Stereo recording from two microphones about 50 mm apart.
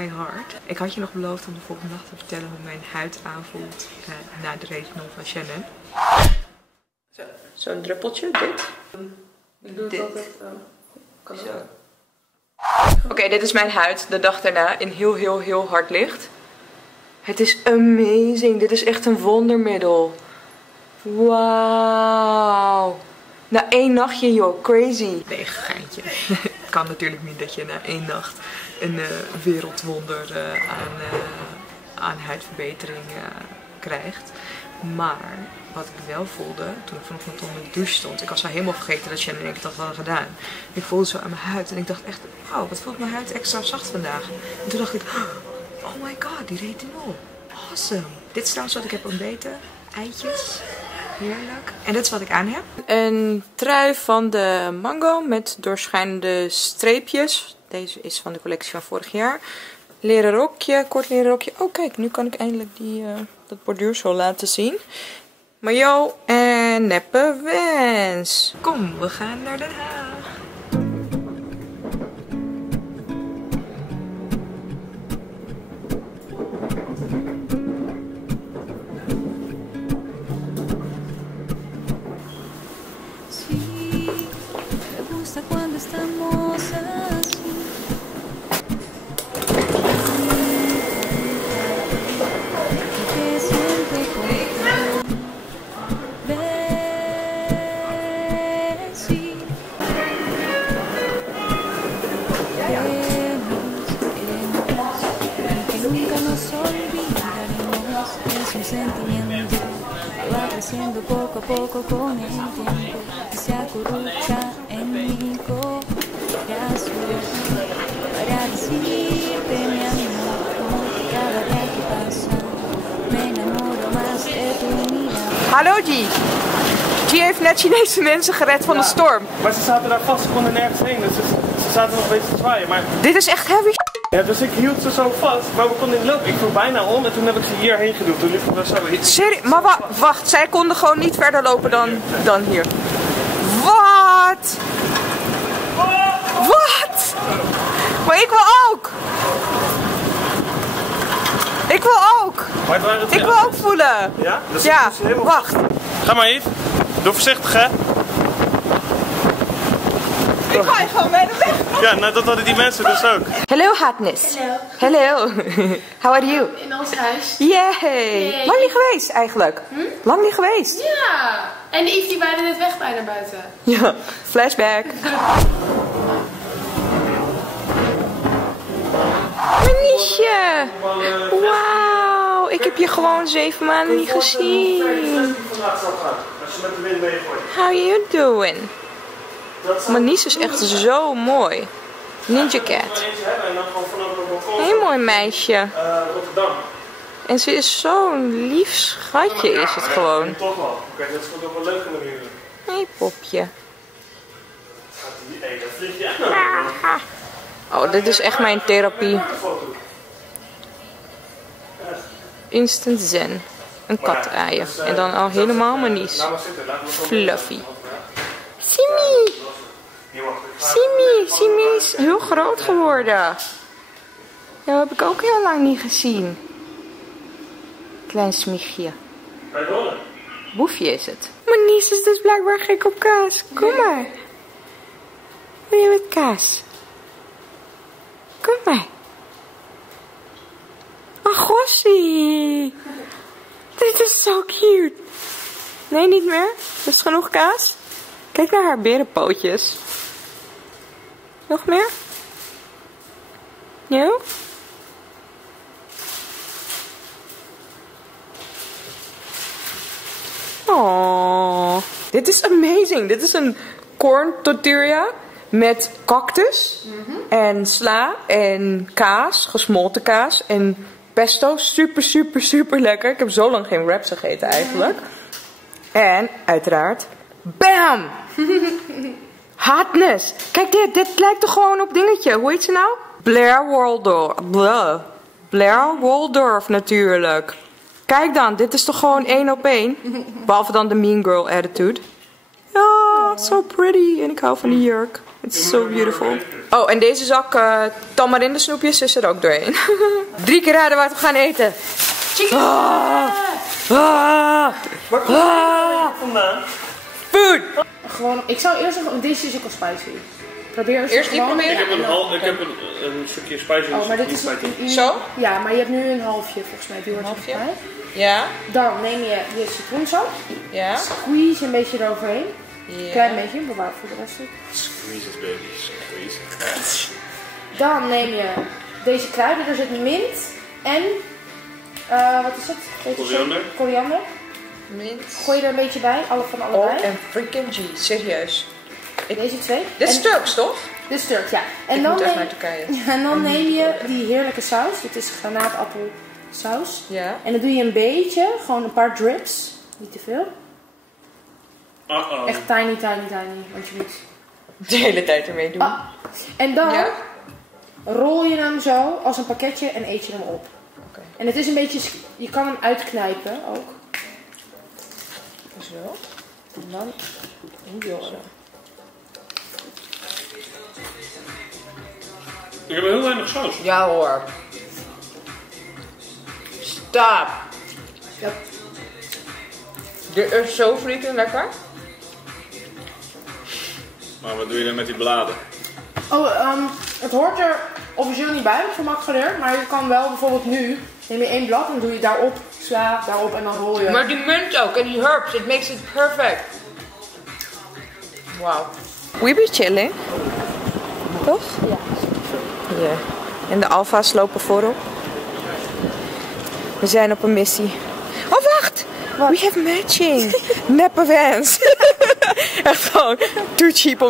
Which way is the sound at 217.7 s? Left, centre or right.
Right.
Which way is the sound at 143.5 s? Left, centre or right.
Centre.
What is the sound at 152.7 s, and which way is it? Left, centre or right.
Speech, centre.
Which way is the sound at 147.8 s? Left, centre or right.
Centre.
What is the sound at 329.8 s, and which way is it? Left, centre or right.
Speech, right.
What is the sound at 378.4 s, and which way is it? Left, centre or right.
Speech, right.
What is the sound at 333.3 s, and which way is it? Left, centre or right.
Speech, right.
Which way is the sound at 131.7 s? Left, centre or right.
Right.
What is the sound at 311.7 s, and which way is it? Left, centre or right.
A man's voice, right.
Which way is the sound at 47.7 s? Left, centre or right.
Centre.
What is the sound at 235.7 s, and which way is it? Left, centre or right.
Speech, right.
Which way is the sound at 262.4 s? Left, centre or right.
Right.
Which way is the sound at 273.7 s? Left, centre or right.
Right.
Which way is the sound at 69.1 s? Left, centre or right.
Centre.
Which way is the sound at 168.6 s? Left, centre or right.
Right.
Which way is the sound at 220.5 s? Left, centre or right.
Centre.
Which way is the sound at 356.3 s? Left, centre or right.
Right.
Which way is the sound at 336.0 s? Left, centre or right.
Right.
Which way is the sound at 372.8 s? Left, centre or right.
Right.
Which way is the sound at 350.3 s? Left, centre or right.
Right.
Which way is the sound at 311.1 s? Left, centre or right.
Centre.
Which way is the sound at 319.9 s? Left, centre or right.
Right.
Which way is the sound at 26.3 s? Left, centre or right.
Centre.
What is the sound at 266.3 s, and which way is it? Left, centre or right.
A woman's voice, right.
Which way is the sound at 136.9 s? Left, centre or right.
Right.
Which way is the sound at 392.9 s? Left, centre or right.
Right.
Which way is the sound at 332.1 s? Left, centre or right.
Right.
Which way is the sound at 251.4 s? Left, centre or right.
Right.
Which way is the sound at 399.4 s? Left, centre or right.
Centre.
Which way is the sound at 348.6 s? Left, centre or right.
Right.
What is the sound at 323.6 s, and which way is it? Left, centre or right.
Speech, right.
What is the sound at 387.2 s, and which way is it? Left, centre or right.
A man's voice, right.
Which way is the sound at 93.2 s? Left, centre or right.
Centre.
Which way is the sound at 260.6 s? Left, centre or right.
Right.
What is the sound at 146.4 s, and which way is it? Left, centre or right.
Speech, centre.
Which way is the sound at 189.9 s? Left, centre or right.
Centre.